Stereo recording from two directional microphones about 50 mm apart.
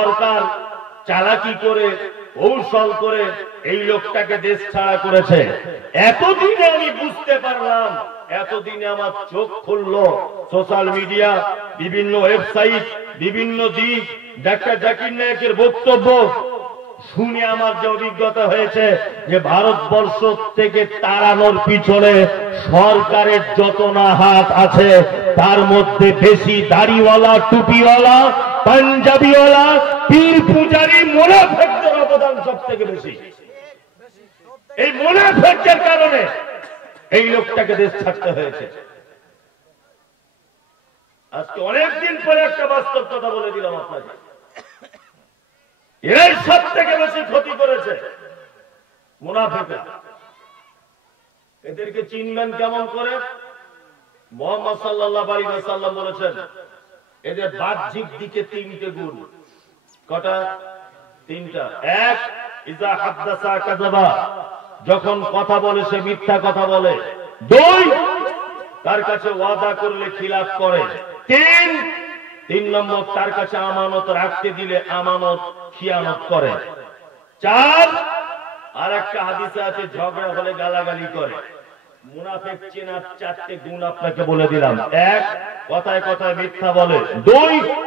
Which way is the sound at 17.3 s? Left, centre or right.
Left.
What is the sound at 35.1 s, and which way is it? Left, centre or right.
A man's voice, left.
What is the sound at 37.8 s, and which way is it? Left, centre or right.
A man's voice, left.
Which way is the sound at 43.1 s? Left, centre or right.
Left.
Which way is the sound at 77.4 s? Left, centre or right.
Left.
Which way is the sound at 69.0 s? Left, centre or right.
Left.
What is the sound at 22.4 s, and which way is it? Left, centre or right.
A man's voice, left.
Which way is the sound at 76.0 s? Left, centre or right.
Centre.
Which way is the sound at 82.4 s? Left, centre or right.
Left.